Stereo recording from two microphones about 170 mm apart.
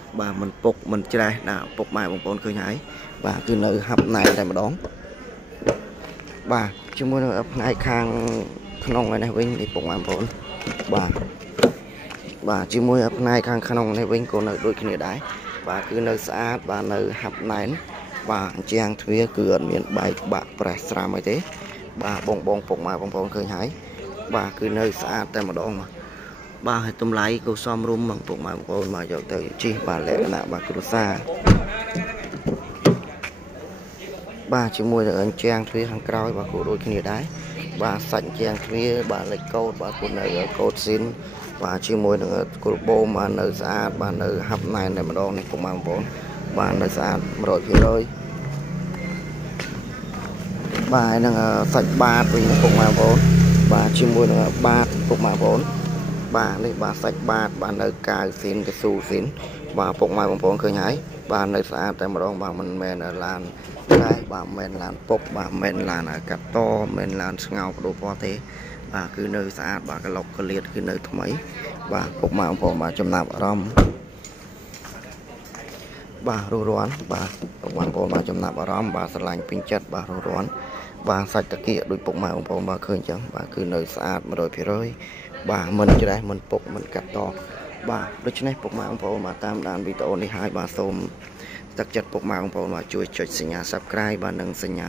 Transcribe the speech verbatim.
bà mình phục mình chơi là phục bài bóng bóng khơi nhảy và từ nơi hấp này tại mà đón bà chúng muốn ấp ngay khang khăn này này vinh thì phục bài bóng bà bà chỉ muốn ấp ngay khang khăn này vinh còn ở đôi khi đáy và cứ nơi xã và nơi hấp này và trang thuê cửa miền bài bạc và sra mới thế bà bóng bóng phục bài bóng bóng khơi nhảy và cứ nơi xã tại mà đón mà bà hãy tôm lấy cô xóm rung bằng phục bài bóng bóng mà cho tới chi bà lẽ là bà cứ xa bà chỉ mua được anh trang thuê hàng cao và của đôi khi đáy bà sẵn trang thuê bà lấy câu bà của nơi câu xin và chỉ mua được cô bố mà nơi xã bà nơi hấp này này mà đo này cũng mang vốn bà nơi xã rồi phía rồi bà đang sạch ba thì nó cũng mang vốn bà chỉ mua được ba cũng mang vốn bà này bà sạch ba bà nơi cài xin cái xu xin và phục mai bằng vốn khơi nhái bà nơi xã tại mà đo bà mình men ở làn đây bà men làn phục bà men làn ở cắt to men làn ngao đồ có thế bà cứ nơi xã bà cái lọc cái liệt cứ nơi thùng ấy bà phục mạng phổ bà châm nạp ở rong bà rô rón bà phục mạng phổ bà châm nạp ở rong bà sạch lành pin chất bà rô rón bà sạch tất kia đôi phục mạng phổ bà khơi chẳng bà cứ nơi xã mà rồi phía rơi bà mình cho đây mình phục mình cắt to bà đôi chân này phục mạng phổ mà tam đàn video này hai bà xôm tất chất phục mạng phổ mà chui cho sinh nhà subscribe và nâng sinh nhà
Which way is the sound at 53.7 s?
35° left (ahead or behind).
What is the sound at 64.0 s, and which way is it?
Speech, 25° left (ahead or behind).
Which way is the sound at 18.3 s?
15° left (ahead or behind).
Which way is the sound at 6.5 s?
20° left (ahead or behind).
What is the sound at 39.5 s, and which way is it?
Speech, 5° right (ahead or behind).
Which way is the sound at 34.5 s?
20° left (ahead or behind).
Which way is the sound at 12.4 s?
25° left (ahead or behind).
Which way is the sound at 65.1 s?
10° left (ahead or behind).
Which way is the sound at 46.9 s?
20° left (ahead or behind).